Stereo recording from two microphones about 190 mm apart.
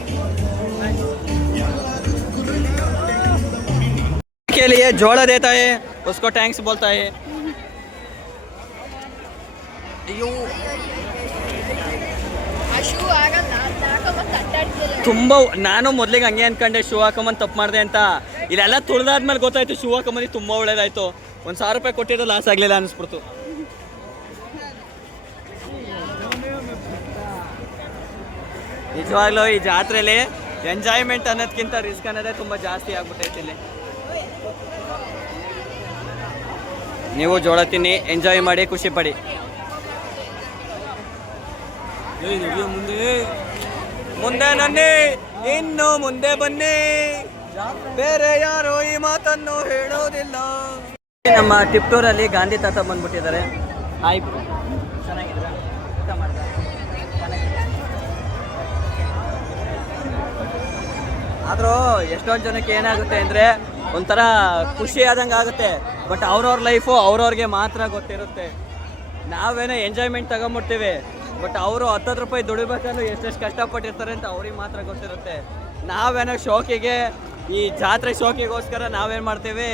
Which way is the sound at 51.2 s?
15° right (ahead or behind).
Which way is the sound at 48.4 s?
5° left (ahead or behind).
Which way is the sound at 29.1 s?
5° right (ahead or behind).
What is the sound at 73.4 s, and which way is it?
A man's voice, 10° right (ahead or behind).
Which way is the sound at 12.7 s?
40° right (ahead or behind).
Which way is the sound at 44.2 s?
5° left (ahead or behind).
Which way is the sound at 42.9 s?
35° right (ahead or behind).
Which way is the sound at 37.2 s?
5° right (ahead or behind).